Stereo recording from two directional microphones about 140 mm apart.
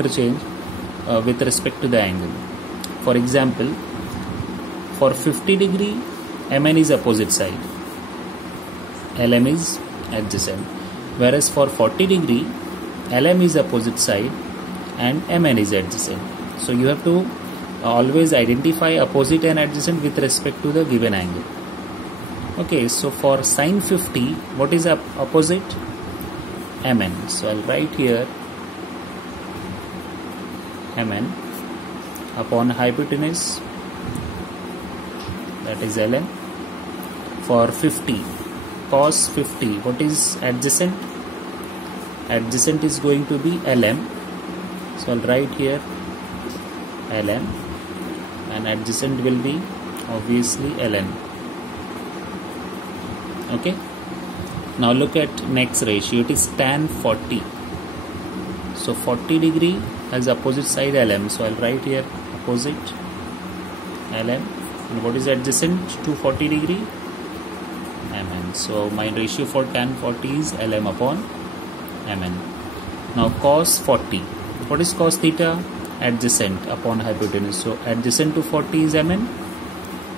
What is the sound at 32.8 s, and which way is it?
Speech, 30° right (ahead or behind).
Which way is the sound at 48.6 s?
35° right (ahead or behind).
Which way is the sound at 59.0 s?
35° right (ahead or behind).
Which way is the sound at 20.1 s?
35° right (ahead or behind).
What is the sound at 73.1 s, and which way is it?
Speech, 35° right (ahead or behind).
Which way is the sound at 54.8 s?
40° right (ahead or behind).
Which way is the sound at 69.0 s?
45° right (ahead or behind).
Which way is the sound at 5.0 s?
35° right (ahead or behind).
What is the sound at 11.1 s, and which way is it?
Speech, 35° right (ahead or behind).